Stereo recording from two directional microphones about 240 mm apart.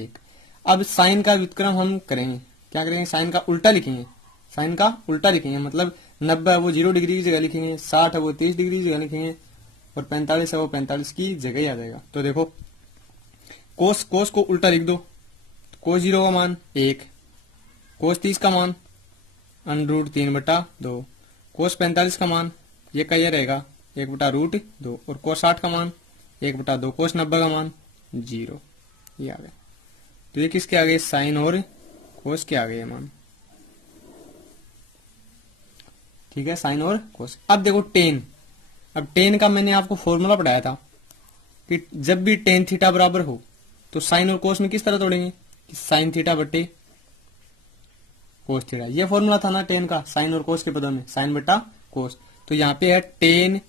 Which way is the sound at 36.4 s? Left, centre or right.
Centre.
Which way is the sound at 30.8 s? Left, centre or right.
Left.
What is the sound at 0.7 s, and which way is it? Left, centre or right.
Speech, centre.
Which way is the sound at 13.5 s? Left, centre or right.
Left.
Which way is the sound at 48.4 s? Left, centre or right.
Left.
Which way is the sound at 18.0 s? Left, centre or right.
Left.